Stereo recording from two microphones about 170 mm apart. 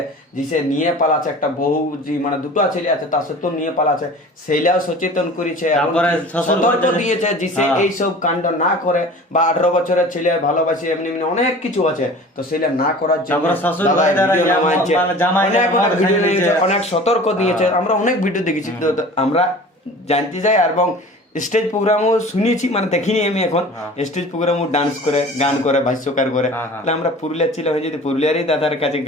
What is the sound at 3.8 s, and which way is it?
Speech, 50° left (ahead or behind).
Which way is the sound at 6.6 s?
50° left (ahead or behind).